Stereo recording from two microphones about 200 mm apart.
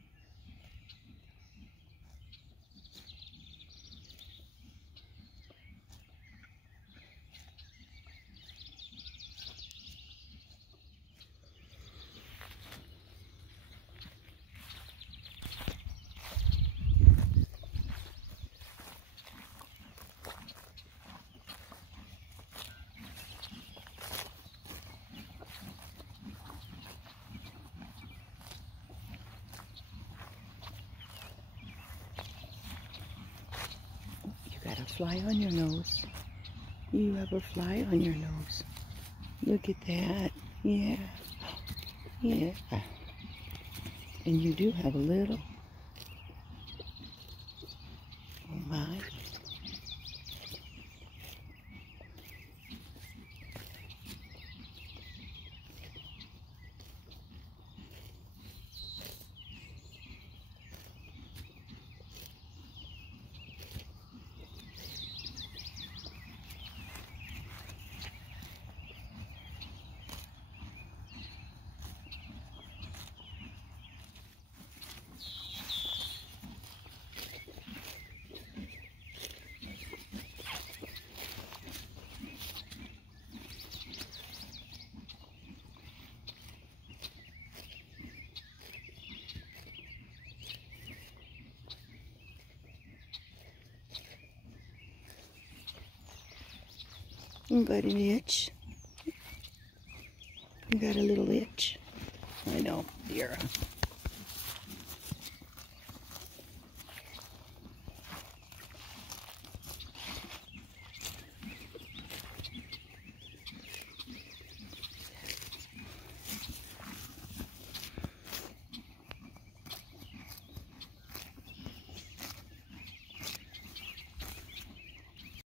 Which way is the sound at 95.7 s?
15° right (ahead or behind).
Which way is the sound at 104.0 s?
55° left (ahead or behind).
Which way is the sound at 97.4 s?
Centre (ahead or behind).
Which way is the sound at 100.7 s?
5° left (ahead or behind).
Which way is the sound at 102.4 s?
5° left (ahead or behind).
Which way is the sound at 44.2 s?
5° right (ahead or behind).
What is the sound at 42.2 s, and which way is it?
Speech, 5° right (ahead or behind).